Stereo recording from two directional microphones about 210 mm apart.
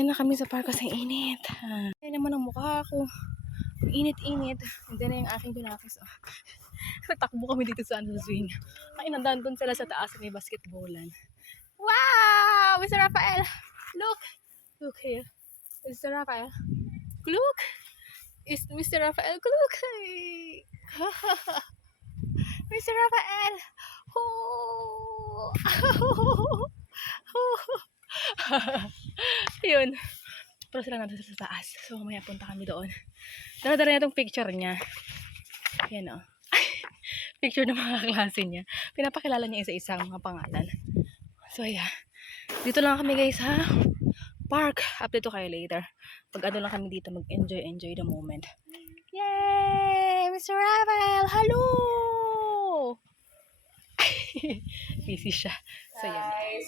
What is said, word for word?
na kami sa park kasi init. Yan naman ang mukha ko. Init-init. Hindi na yung aking pinakis. Oh. Natakbo kami dito sa ano, swing. Ay, nandun sila sa taas. May basketballan. Wow! Mister Rafael! Look! Look here. Mister Rafael. Look! Is Mister Rafael. Look! Mister Rafael! Oh! Yun. Pero sila nandun sa taas. So, mamaya punta kami doon. Dala-dala niya itong picture niya. Yan o. Oh. Picture ng mga klase niya. Pinapakilala niya isa-isang mga pangalan. So, yeah. Dito lang kami guys ha. Park. Update to kayo later. Pag ano lang kami dito, mag-enjoy, enjoy the moment. Yay! Mister Rafael! Hello! Busy siya. So, yan. Guys.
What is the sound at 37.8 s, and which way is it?
Speech, 5° right (ahead or behind).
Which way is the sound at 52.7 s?
25° left (ahead or behind).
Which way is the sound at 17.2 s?
30° left (ahead or behind).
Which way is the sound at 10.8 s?
15° left (ahead or behind).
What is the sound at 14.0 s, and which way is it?
Speech, 20° left (ahead or behind).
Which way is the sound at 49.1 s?
5° left (ahead or behind).